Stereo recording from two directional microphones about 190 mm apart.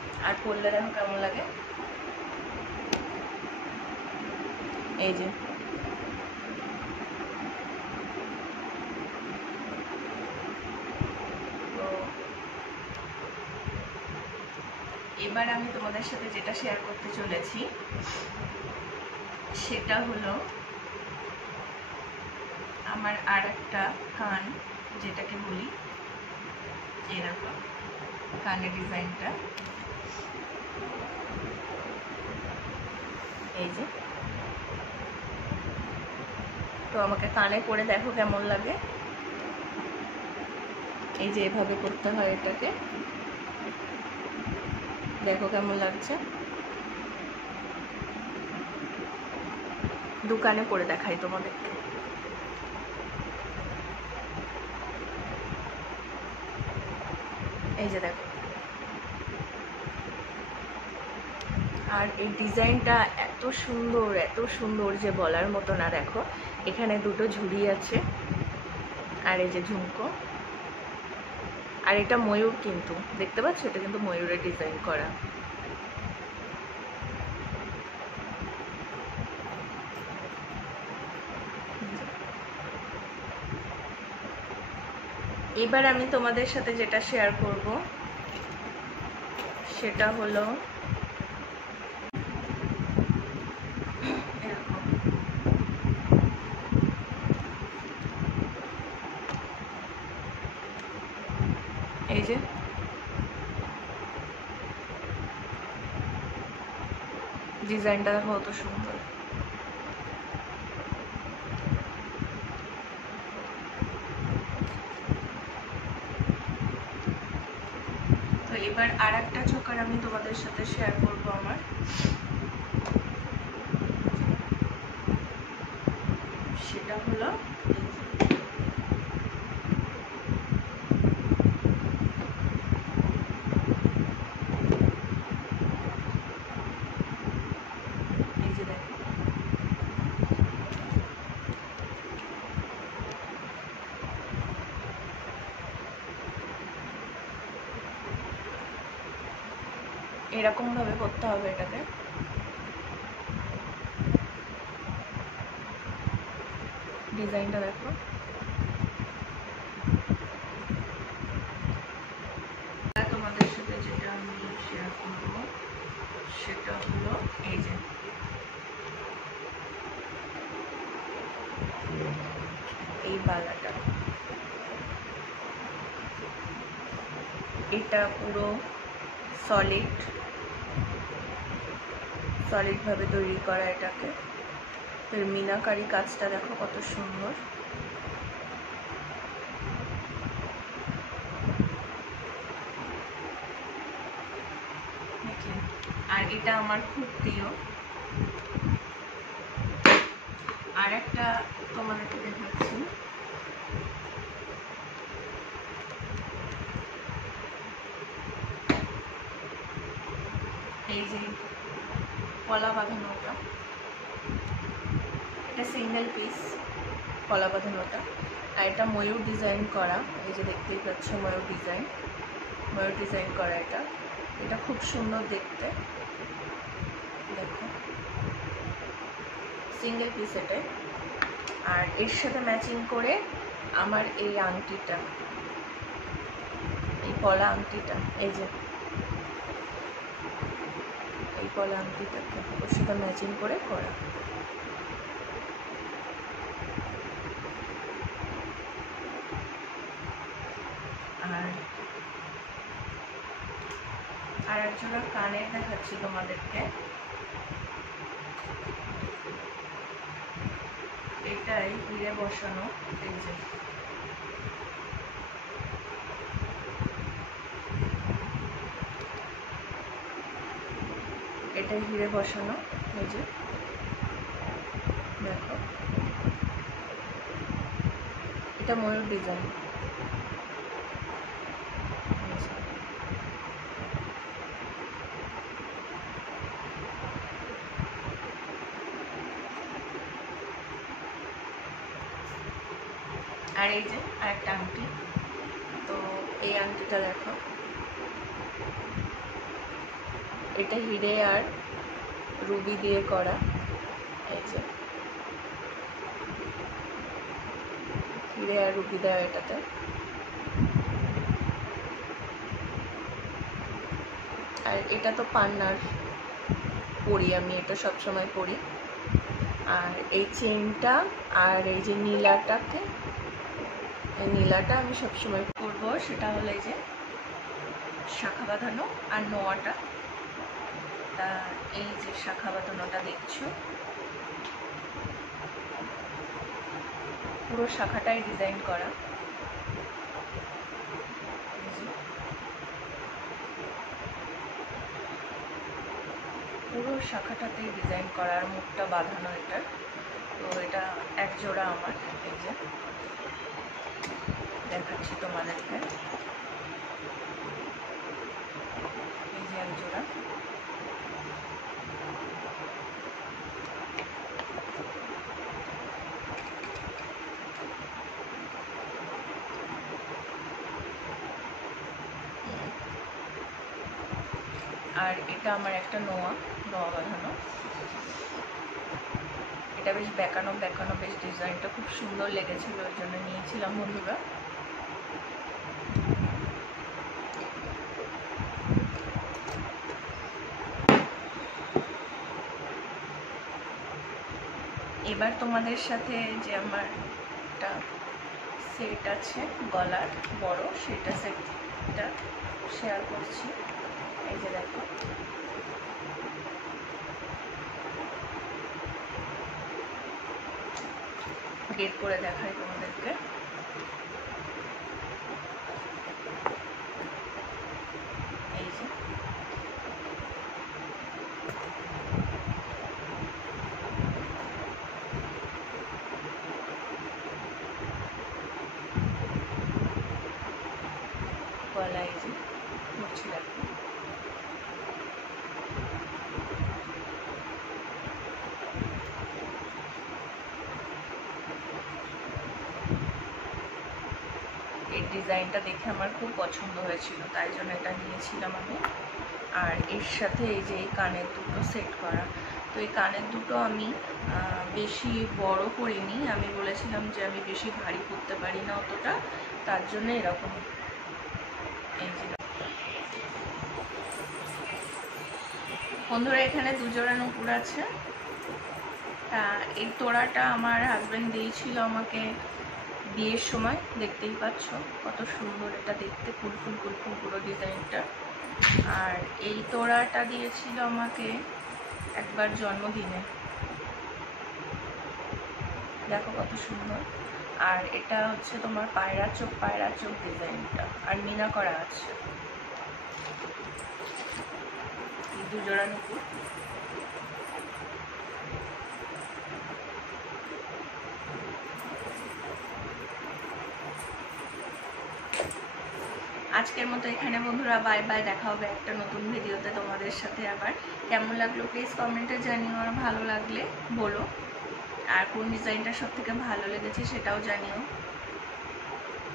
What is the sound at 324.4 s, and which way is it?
Speech, 20° right (ahead or behind).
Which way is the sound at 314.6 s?
20° right (ahead or behind).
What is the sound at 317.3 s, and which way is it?
Speech, 20° right (ahead or behind).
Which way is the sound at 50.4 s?
15° right (ahead or behind).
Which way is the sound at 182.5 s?
15° right (ahead or behind).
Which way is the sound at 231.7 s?
15° right (ahead or behind).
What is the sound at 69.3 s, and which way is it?
A woman's voice, 5° right (ahead or behind).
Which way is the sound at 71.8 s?
10° right (ahead or behind).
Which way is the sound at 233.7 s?
25° right (ahead or behind).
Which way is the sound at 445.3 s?
5° right (ahead or behind).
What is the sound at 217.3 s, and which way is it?
Speech, 20° right (ahead or behind).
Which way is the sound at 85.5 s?
10° right (ahead or behind).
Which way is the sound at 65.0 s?
10° right (ahead or behind).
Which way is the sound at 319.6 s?
15° right (ahead or behind).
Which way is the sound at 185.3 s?
10° right (ahead or behind).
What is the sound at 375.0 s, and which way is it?
Speech, 5° right (ahead or behind).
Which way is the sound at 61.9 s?
15° right (ahead or behind).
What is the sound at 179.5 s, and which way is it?
Speech, 10° right (ahead or behind).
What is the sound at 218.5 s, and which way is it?
Speech, 20° right (ahead or behind).